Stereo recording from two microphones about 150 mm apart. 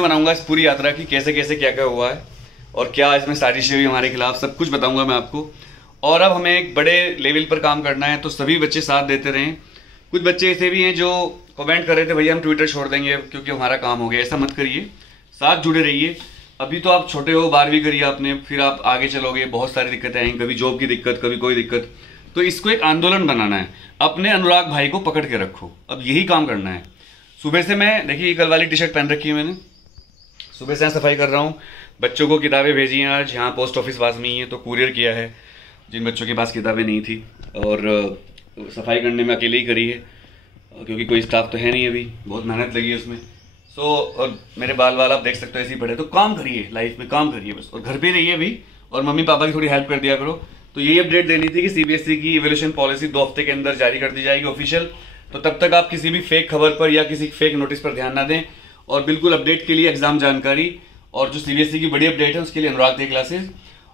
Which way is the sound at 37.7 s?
Centre (ahead or behind).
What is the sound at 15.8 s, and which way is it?
Speech, 10° right (ahead or behind).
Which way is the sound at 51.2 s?
15° left (ahead or behind).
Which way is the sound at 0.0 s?
5° right (ahead or behind).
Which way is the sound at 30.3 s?
20° left (ahead or behind).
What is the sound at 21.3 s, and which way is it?
Speech, 10° right (ahead or behind).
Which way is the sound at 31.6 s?
15° right (ahead or behind).